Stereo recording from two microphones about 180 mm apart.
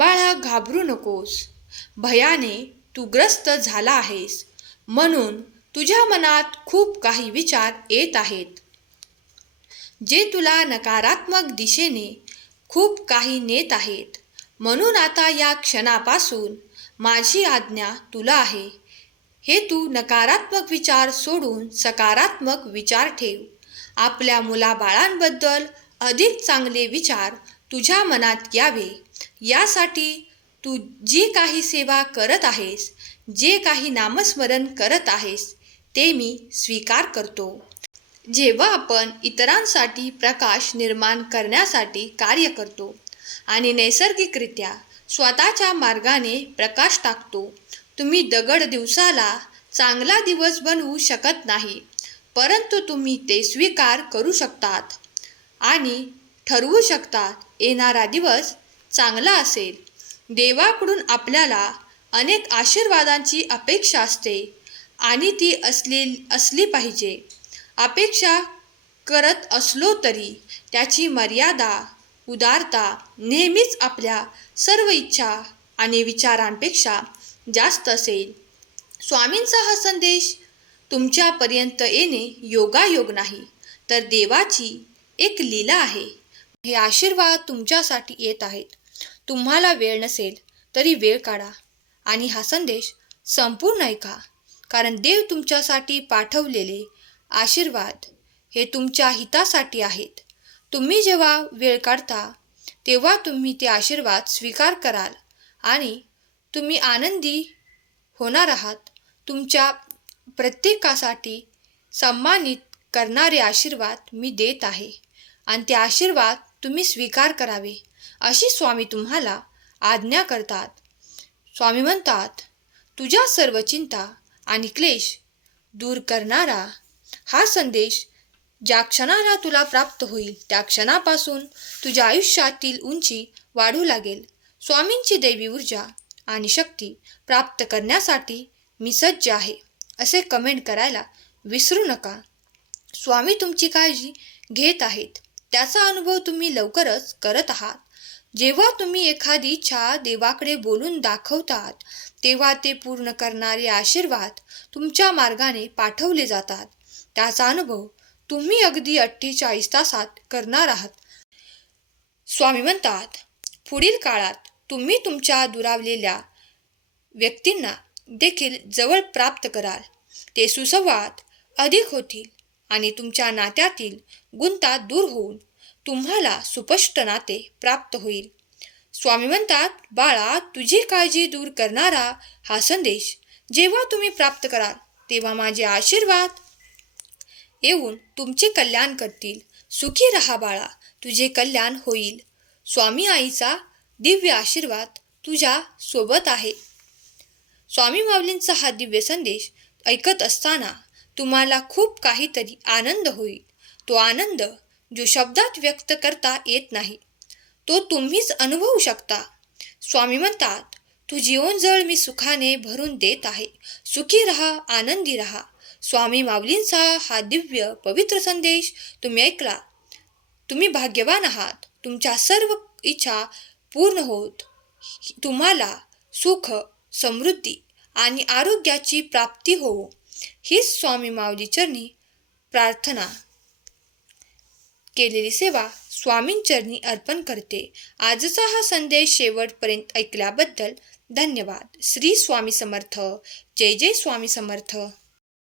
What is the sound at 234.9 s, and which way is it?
A woman's voice, 45° right (ahead or behind).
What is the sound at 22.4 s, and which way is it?
A woman's voice, 45° right (ahead or behind).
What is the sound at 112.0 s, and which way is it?
A woman's voice, 50° right (ahead or behind).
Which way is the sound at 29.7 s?
50° right (ahead or behind).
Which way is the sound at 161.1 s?
50° right (ahead or behind).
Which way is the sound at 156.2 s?
50° right (ahead or behind).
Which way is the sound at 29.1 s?
45° right (ahead or behind).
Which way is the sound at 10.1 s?
50° right (ahead or behind).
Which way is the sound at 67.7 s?
45° right (ahead or behind).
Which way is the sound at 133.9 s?
55° right (ahead or behind).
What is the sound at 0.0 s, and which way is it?
A woman's voice, 50° right (ahead or behind).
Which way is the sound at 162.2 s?
50° right (ahead or behind).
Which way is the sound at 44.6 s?
45° right (ahead or behind).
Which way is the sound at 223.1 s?
45° right (ahead or behind).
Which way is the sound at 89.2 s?
55° right (ahead or behind).